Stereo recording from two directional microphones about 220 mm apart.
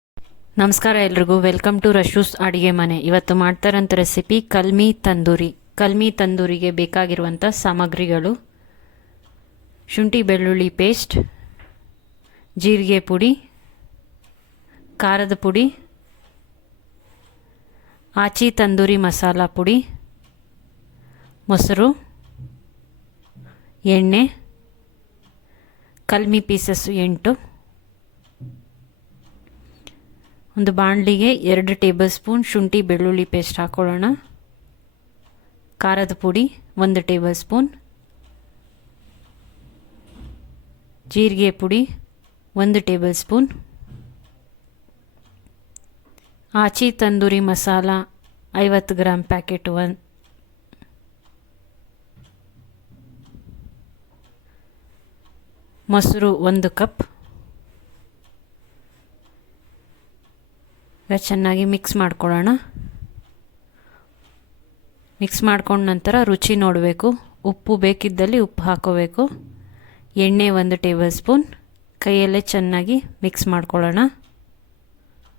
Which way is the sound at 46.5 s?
50° left (ahead or behind).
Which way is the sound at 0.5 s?
50° left (ahead or behind).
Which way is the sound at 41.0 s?
50° left (ahead or behind).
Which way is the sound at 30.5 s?
50° left (ahead or behind).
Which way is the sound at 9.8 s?
45° left (ahead or behind).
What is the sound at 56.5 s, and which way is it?
Speech, 45° left (ahead or behind).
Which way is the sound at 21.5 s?
50° left (ahead or behind).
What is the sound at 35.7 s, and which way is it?
A woman's voice, 50° left (ahead or behind).